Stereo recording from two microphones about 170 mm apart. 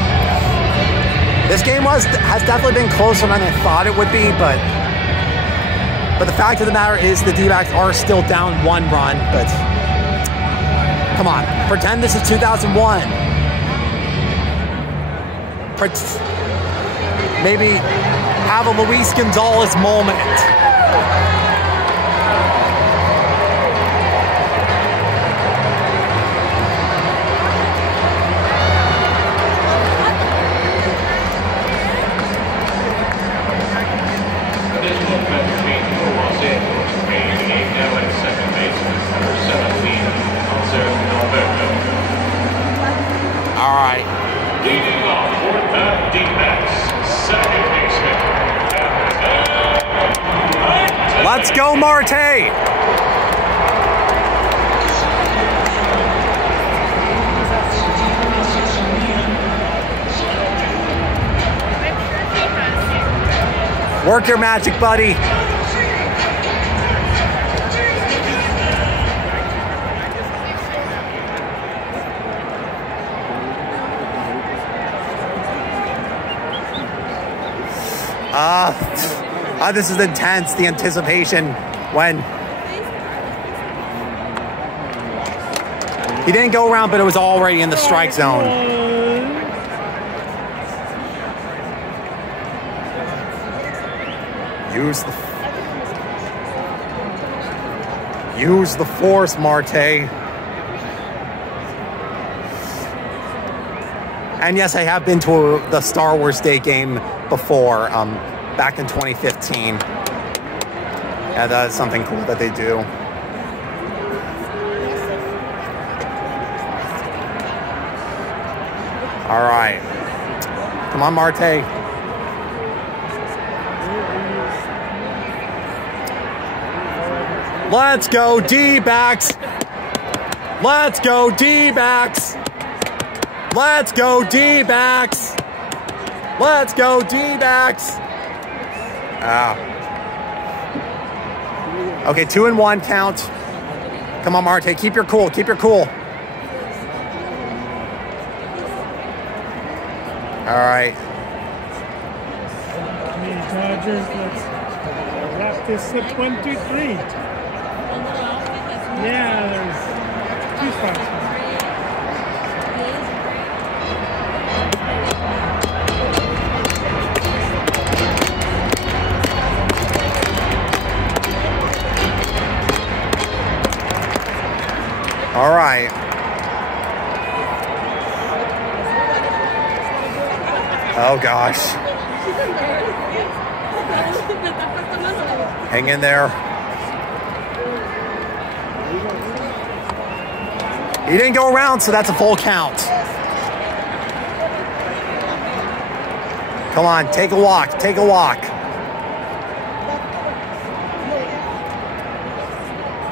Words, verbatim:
This game was has definitely been closer than I thought it would be, but but the fact of the matter is the D-backs are still down one run. But come on, pretend this is two thousand one. Maybe have a Luis Gonzalez moment. All right. Leading off for the D-backs, second baseman. Let's go, Marte! Work your magic, buddy. Uh, uh, this is intense, the anticipation when he didn't go around, but it was already in the strike zone. Use the, use the force, Marte. And yes, I have been to the Star Wars Day game before, um, back in twenty fifteen. Yeah, that's something cool that they do. All right. Come on, Marte. Let's go, D-backs. Let's go, D-backs. Let's go, D-backs. Let's go, D-backs. Ah. Okay, two and one count. Come on, Marte. Keep your cool. Keep your cool. All right. Dodgers, let's wrap this up. One, two, three. Yeah, there's two spots. All right. Oh, gosh. Hang in there. He didn't go around, so that's a full count. Come on, take a walk. Take a walk.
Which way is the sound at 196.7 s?
20° left (ahead or behind).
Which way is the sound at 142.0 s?
20° left (ahead or behind).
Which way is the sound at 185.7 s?
20° left (ahead or behind).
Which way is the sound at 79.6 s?
15° left (ahead or behind).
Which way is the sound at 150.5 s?
20° left (ahead or behind).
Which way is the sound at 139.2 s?
20° left (ahead or behind).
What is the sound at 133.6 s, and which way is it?
Speech, 25° left (ahead or behind).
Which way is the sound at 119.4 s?
15° left (ahead or behind).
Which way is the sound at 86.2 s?
20° left (ahead or behind).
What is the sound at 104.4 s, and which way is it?
Speech, 20° left (ahead or behind).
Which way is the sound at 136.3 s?
30° left (ahead or behind).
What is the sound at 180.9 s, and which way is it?
Speech, 20° left (ahead or behind).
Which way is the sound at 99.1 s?
20° left (ahead or behind).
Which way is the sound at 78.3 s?
20° left (ahead or behind).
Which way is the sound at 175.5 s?
15° left (ahead or behind).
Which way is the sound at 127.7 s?
25° left (ahead or behind).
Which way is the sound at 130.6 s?
30° left (ahead or behind).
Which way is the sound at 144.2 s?
25° left (ahead or behind).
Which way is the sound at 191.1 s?
20° left (ahead or behind).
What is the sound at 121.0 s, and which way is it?
Speech, 20° left (ahead or behind).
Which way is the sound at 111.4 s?
20° left (ahead or behind).